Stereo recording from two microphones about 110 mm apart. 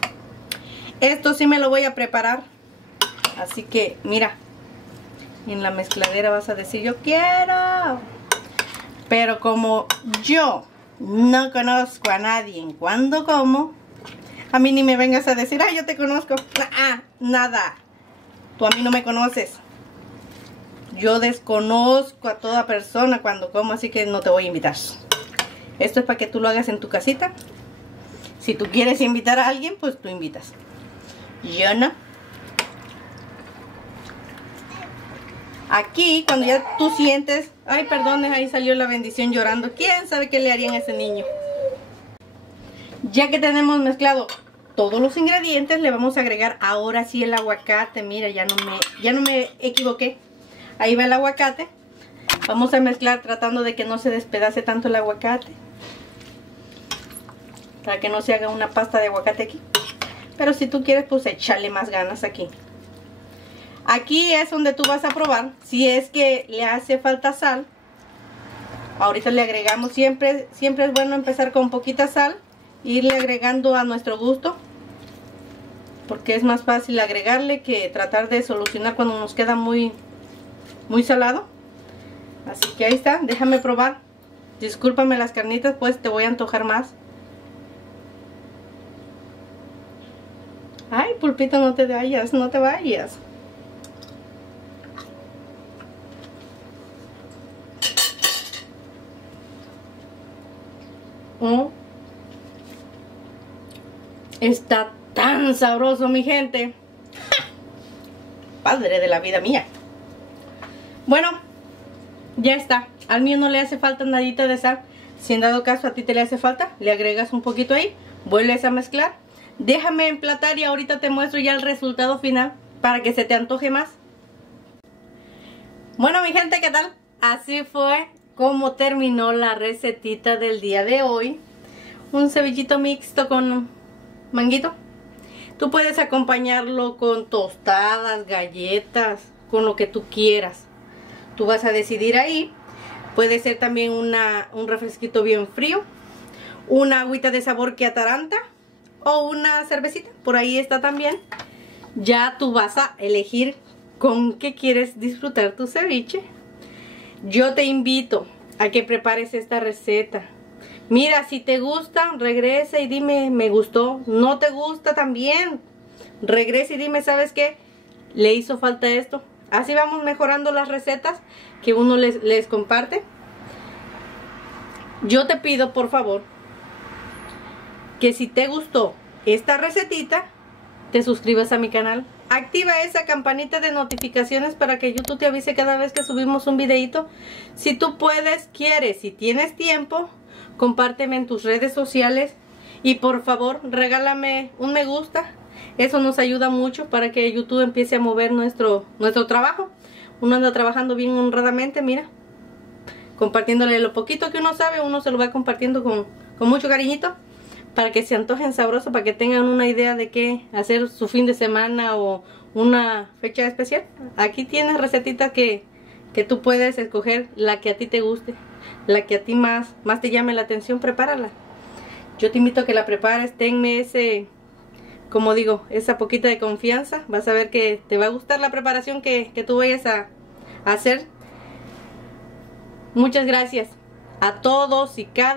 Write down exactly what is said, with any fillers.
Esto sí me lo voy a preparar. Así que, mira, en la mezcladera vas a decir, yo quiero. Pero como yo no conozco a nadie en cuando como, a mí ni me vengas a decir, ay, yo te conozco. Ah, nada. Tú a mí no me conoces. Yo desconozco a toda persona cuando como, así que no te voy a invitar. Esto es para que tú lo hagas en tu casita. Si tú quieres invitar a alguien, pues tú invitas. Yo no. Aquí, cuando ya tú sientes... Ay, perdón, ahí salió la bendición llorando. ¿Quién sabe qué le harían a ese niño? Ya que tenemos mezclado todos los ingredientes, le vamos a agregar ahora sí el aguacate. Mira, ya no me, ya no me equivoqué. Ahí va el aguacate. Vamos a mezclar tratando de que no se despedace tanto el aguacate, para que no se haga una pasta de aguacate aquí. Pero si tú quieres, pues echarle más ganas aquí. Aquí es donde tú vas a probar si es que le hace falta sal. Ahorita le agregamos, siempre, siempre es bueno empezar con poquita sal, irle agregando a nuestro gusto, porque es más fácil agregarle que tratar de solucionar cuando nos queda muy, muy salado. Así que ahí está, déjame probar. Discúlpame las carnitas, pues te voy a antojar más. Ay, Pulpito, no te vayas, no te vayas. Oh. Está tan sabroso, mi gente. Padre de la vida mía. Bueno, ya está. Al mío no le hace falta nadita de sal. Si en dado caso a ti te le hace falta, le agregas un poquito ahí, vuelves a mezclar. Déjame emplatar y ahorita te muestro ya el resultado final para que se te antoje más. Bueno, mi gente, ¿qué tal? Así fue como terminó la recetita del día de hoy. Un cevichito mixto con manguito. Tú puedes acompañarlo con tostadas, galletas, con lo que tú quieras. Tú vas a decidir ahí. Puede ser también una, un refresquito bien frío, una agüita de sabor que ataranta o una cervecita. Por ahí está también. Ya tú vas a elegir con qué quieres disfrutar tu ceviche. Yo te invito a que prepares esta receta. Mira, si te gusta, regresa y dime, me gustó. No te gusta también, regresa y dime, ¿sabes qué? Le hizo falta esto. Así vamos mejorando las recetas que uno les, les comparte. Yo te pido, por favor, que si te gustó esta recetita, te suscribas a mi canal. Activa esa campanita de notificaciones para que YouTube te avise cada vez que subimos un videito. Si tú puedes, quieres, si tienes tiempo, compárteme en tus redes sociales. Y por favor, regálame un me gusta. Eso nos ayuda mucho para que YouTube empiece a mover nuestro, nuestro trabajo. Uno anda trabajando bien honradamente, mira. Compartiéndole lo poquito que uno sabe, uno se lo va compartiendo con, con mucho cariñito. Para que se antojen sabroso, para que tengan una idea de qué hacer su fin de semana o una fecha especial. Aquí tienes recetitas que, que tú puedes escoger la que a ti te guste, la que a ti más, más te llame la atención, prepárala. Yo te invito a que la prepares, tenme ese, como digo, esa poquita de confianza. Vas a ver que te va a gustar la preparación que, que tú vayas a, a hacer. Muchas gracias a todos y cada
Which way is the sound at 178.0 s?
55° left (ahead or behind).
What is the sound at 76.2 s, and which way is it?
A woman's voice, 50° left (ahead or behind).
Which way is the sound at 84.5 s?
55° left (ahead or behind).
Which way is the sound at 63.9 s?
55° left (ahead or behind).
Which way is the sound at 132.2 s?
40° left (ahead or behind).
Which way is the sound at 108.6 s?
45° left (ahead or behind).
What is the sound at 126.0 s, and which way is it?
A woman's voice, 45° left (ahead or behind).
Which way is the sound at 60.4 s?
45° left (ahead or behind).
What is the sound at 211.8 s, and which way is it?
Speech, 55° left (ahead or behind).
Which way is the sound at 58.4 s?
35° left (ahead or behind).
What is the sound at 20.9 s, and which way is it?
Speech, 50° left (ahead or behind).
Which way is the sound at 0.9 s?
55° left (ahead or behind).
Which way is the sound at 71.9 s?
40° left (ahead or behind).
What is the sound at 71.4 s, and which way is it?
Speech, 55° left (ahead or behind).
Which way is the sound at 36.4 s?
55° left (ahead or behind).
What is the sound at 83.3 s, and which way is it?
Speech, 40° left (ahead or behind).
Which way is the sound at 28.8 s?
30° left (ahead or behind).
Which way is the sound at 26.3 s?
50° left (ahead or behind).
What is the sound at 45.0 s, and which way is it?
A woman's voice, 45° left (ahead or behind).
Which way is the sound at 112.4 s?
45° left (ahead or behind).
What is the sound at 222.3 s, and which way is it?
Speech, 50° left (ahead or behind).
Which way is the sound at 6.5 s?
50° left (ahead or behind).